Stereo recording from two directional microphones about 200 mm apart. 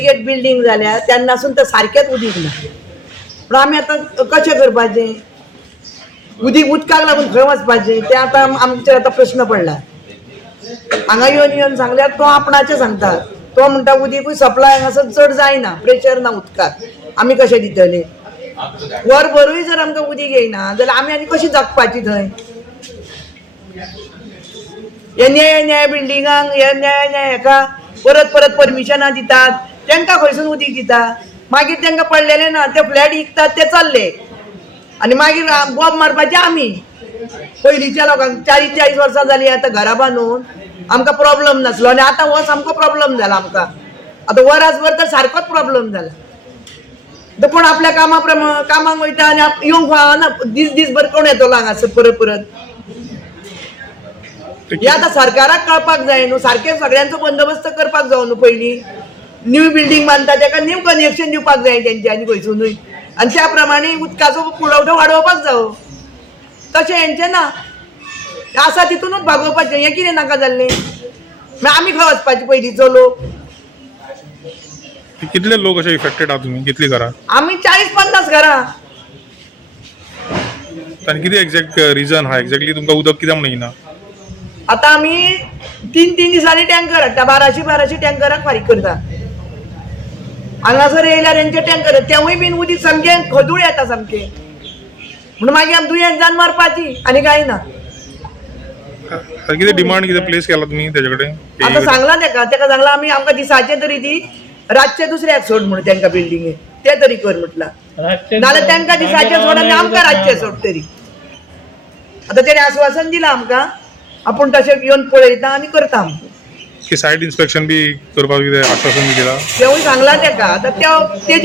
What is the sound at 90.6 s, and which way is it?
A man's voice, 10° left (ahead or behind).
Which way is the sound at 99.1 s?
15° left (ahead or behind).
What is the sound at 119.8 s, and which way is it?
A man's voice, 10° left (ahead or behind).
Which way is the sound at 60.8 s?
10° left (ahead or behind).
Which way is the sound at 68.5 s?
10° left (ahead or behind).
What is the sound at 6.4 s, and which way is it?
A man's voice, 15° left (ahead or behind).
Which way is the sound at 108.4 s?
10° left (ahead or behind).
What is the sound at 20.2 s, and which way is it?
A man's voice, 15° left (ahead or behind).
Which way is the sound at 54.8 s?
15° left (ahead or behind).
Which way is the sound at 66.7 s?
15° left (ahead or behind).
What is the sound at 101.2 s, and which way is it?
A man's voice, 10° left (ahead or behind).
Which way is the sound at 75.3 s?
10° left (ahead or behind).